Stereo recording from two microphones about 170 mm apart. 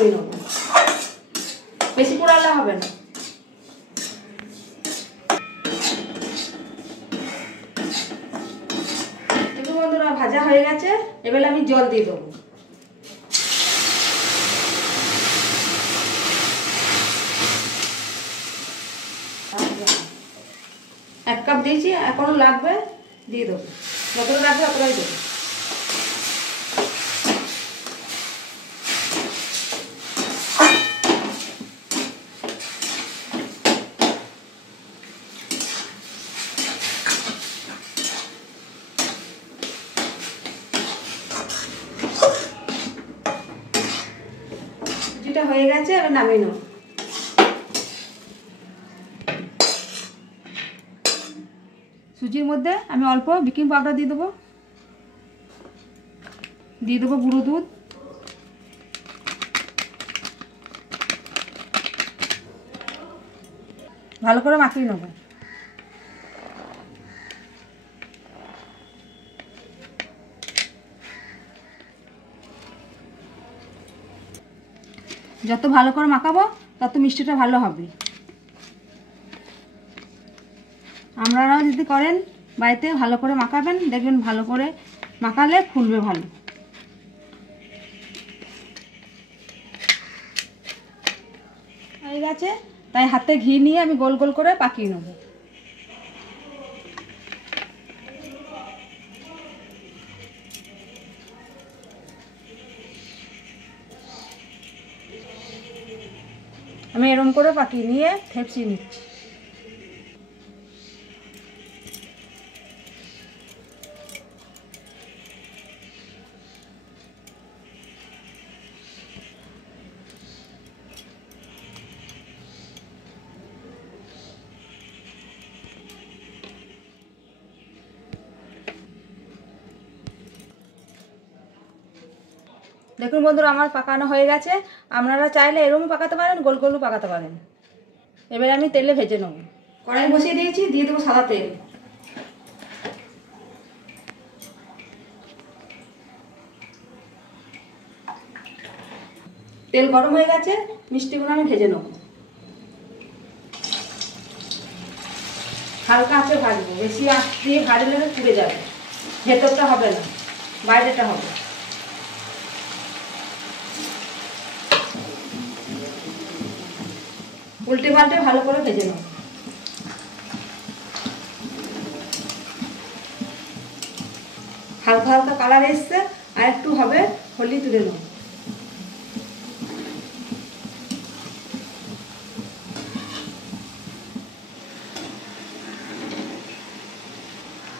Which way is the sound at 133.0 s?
25° right (ahead or behind).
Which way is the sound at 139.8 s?
90° right.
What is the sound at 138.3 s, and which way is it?
A woman's voice, 30° right (ahead or behind).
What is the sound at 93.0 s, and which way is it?
A woman's voice, 25° right (ahead or behind).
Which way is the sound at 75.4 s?
Centre (ahead or behind).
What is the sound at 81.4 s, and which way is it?
Speech, centre (ahead or behind).